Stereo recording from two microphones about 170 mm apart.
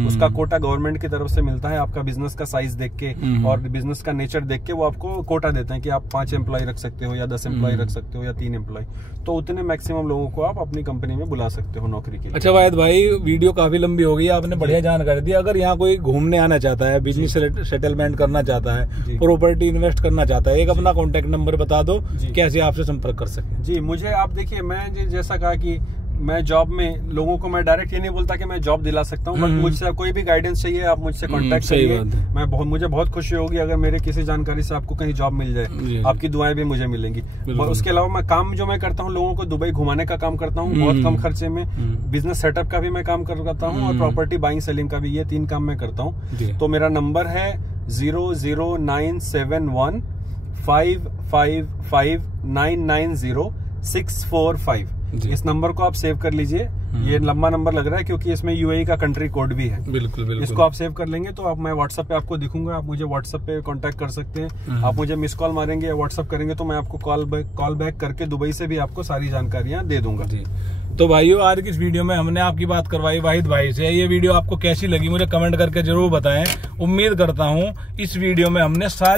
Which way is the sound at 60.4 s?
10° right (ahead or behind).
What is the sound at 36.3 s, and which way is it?
Speech, 20° right (ahead or behind).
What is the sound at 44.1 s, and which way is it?
Speech, 20° right (ahead or behind).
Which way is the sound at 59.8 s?
30° right (ahead or behind).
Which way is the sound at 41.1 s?
15° right (ahead or behind).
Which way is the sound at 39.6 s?
20° right (ahead or behind).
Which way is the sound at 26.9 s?
20° right (ahead or behind).